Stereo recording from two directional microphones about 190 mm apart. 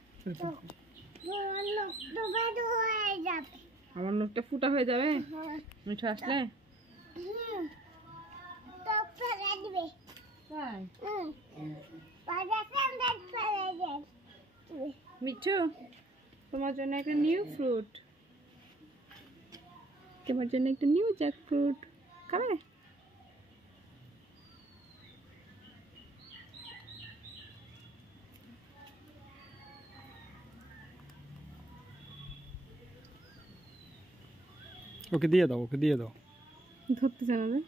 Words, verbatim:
আমার নখটা ফুটা হয়ে যাবে মিঠু আসলে মিঠু তোমার জন্য একটা নিউ ফ্রুট তোমার জন্য একটা নিউ জ্যাক ফ্রুট খাবে ওকে দিয়ে দাও ওকে দিয়ে দাও ধরতে জানো না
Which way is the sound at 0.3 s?
50° right (ahead or behind).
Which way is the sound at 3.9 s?
30° right (ahead or behind).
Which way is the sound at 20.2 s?
30° right (ahead or behind).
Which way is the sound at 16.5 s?
40° right (ahead or behind).